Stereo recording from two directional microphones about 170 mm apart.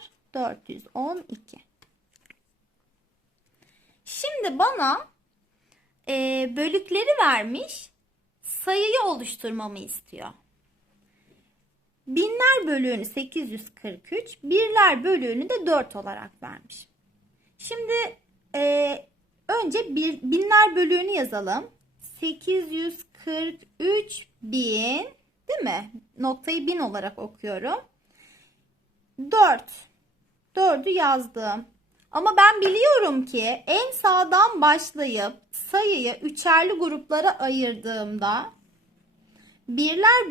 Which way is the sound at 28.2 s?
15° right (ahead or behind).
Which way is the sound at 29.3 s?
20° right (ahead or behind).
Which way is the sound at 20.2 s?
20° right (ahead or behind).